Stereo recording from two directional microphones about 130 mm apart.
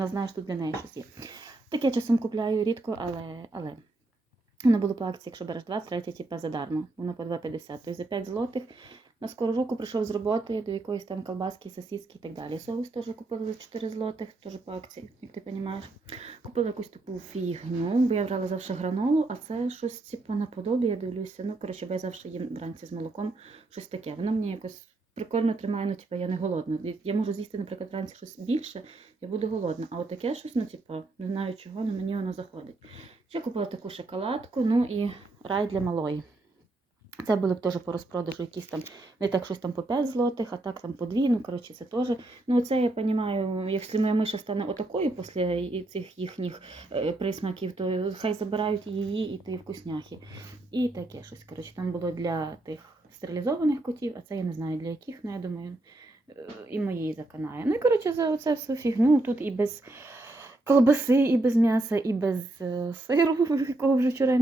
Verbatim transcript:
знаєш, тут для неї щось є. Таке часом купляю рідко, але, але воно було по акції, якщо береш два, третє, типа задармо. Воно по два п'ятдесят. Тобто за п'ять злотих на скору руку прийшов з роботи до якоїсь там колбаски, сосиски і так далі. Соус теж купили за чотири злотих, теж по акції, як ти розумієш. Купила якусь таку фігню, бо я брала завжди гранолу, а це щось типу наподобі, я дивлюся. Ну, коротше, бо я завжди їм вранці з молоком, щось таке. Воно мені якось прикольно тримає, ну, типу, я не голодна. Я можу з'їсти, наприклад, вранці щось більше, я буду голодна. А от таке щось, ну, типу, не знаю чого, але мені воно заходить. Ще купила таку шоколадку, ну і рай для малої. Це були б теж по розпродажу якісь там, не так щось там по п'ять злотих, а так там по дві, ну, коротше, це теж. Ну, це я розумію, якщо моя миша стане отакою після цих їхніх присмаків, то хай забирають її і ті вкусняхи. І таке щось, коротше, там було для тих стерилізованих котів, а це я не знаю для яких, ну, я думаю, і моїй заканає. Ну, і, коротше, за оце всю фігню, тут і без колбаси, і без м'яса, і без сиру, якого вже вчора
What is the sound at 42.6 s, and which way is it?
Speech, 50° right (ahead or behind).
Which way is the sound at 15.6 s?
50° right (ahead or behind).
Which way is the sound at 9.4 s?
35° right (ahead or behind).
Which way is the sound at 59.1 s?
15° right (ahead or behind).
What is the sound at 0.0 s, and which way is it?
Speech, 30° right (ahead or behind).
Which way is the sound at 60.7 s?
20° right (ahead or behind).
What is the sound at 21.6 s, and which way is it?
Speech, 60° right (ahead or behind).